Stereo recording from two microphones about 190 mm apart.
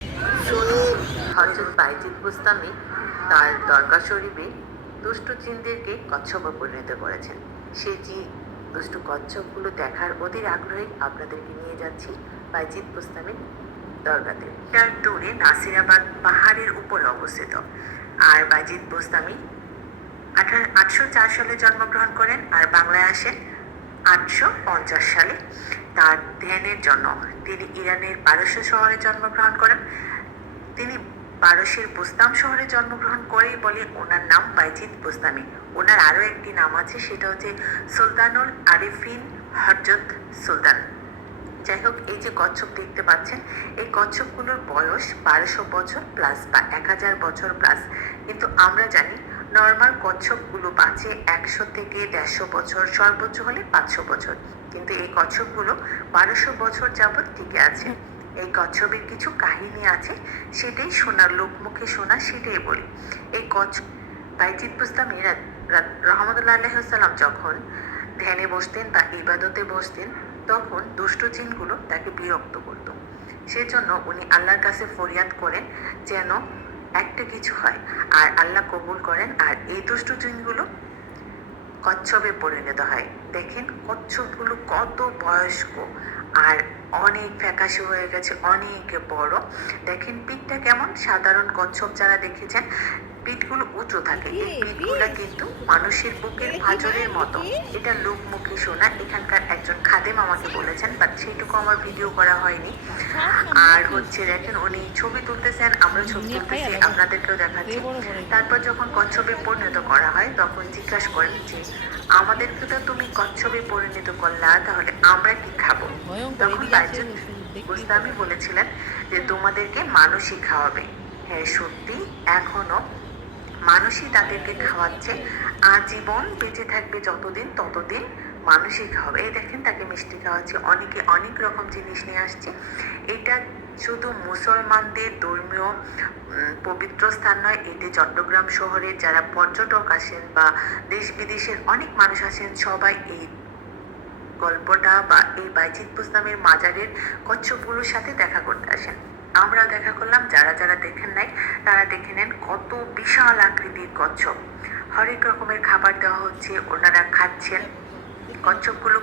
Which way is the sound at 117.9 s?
15° right (ahead or behind).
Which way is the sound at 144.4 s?
15° right (ahead or behind).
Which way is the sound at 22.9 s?
15° right (ahead or behind).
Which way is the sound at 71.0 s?
15° right (ahead or behind).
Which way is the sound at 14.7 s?
15° right (ahead or behind).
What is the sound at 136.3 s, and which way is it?
A woman's voice, 15° right (ahead or behind).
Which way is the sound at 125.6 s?
20° right (ahead or behind).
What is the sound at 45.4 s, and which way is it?
A woman's voice, 15° right (ahead or behind).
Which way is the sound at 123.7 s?
20° right (ahead or behind).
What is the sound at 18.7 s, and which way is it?
A woman's voice, 15° right (ahead or behind).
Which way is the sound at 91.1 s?
30° right (ahead or behind).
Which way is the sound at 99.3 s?
20° right (ahead or behind).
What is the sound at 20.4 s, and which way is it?
A woman's voice, 15° right (ahead or behind).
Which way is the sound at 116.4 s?
30° right (ahead or behind).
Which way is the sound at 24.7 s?
15° right (ahead or behind).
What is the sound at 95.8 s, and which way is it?
A woman's voice, 15° right (ahead or behind).